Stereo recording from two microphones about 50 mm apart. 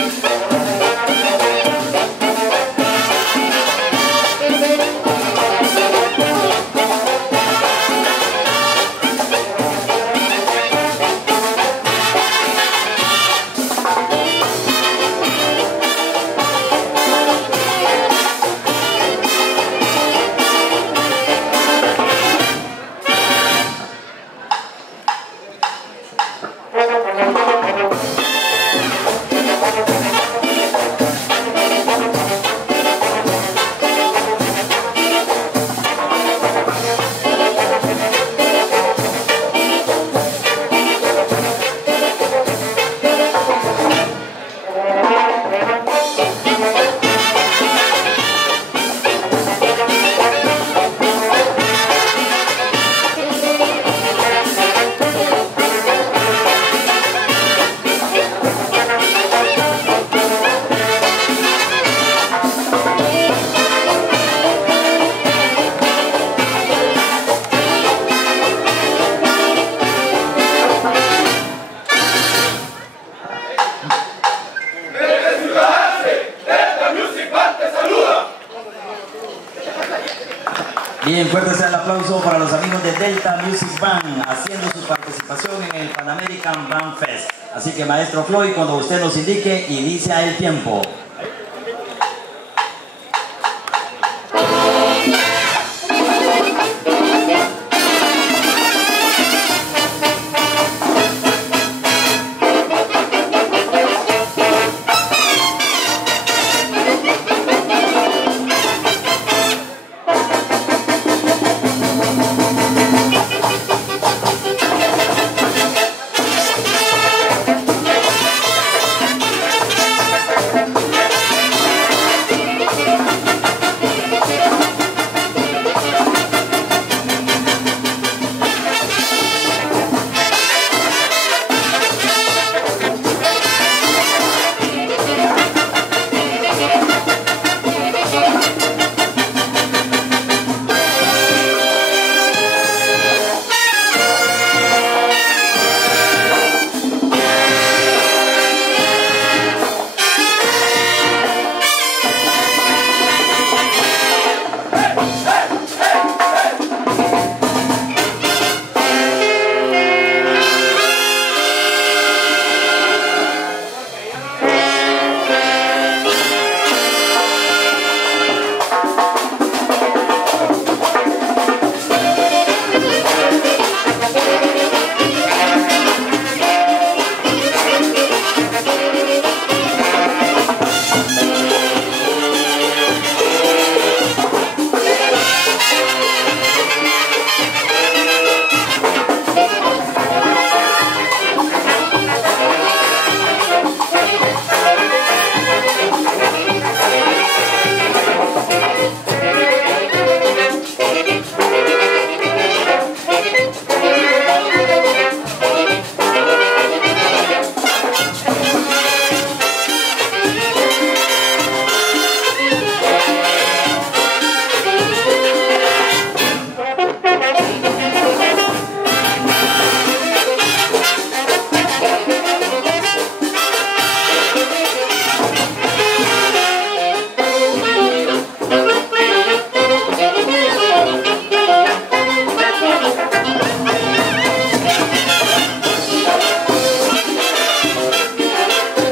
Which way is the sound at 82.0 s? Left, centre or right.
Right.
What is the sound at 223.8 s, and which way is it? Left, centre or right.
Music, centre.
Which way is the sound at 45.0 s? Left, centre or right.
Centre.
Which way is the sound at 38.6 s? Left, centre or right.
Centre.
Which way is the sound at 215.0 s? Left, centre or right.
Centre.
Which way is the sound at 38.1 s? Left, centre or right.
Left.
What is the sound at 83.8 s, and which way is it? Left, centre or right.
Speech, left.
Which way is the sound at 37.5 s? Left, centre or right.
Centre.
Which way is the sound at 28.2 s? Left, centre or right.
Left.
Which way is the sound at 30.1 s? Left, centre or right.
Left.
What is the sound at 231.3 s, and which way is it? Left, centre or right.
Music, centre.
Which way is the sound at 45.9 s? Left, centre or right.
Centre.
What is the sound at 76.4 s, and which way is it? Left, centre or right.
Battle cry, left.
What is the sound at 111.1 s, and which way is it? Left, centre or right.
Music, centre.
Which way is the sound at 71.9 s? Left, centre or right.
Centre.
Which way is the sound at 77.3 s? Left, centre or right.
Centre.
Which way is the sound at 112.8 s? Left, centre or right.
Centre.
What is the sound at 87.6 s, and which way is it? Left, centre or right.
A man's voice, right.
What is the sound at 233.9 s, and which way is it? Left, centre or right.
Music, centre.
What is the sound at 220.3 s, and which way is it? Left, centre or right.
Music, centre.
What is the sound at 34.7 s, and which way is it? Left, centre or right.
Music, left.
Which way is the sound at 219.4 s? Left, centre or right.
Right.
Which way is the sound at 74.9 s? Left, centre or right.
Centre.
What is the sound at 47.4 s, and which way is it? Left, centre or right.
Music, centre.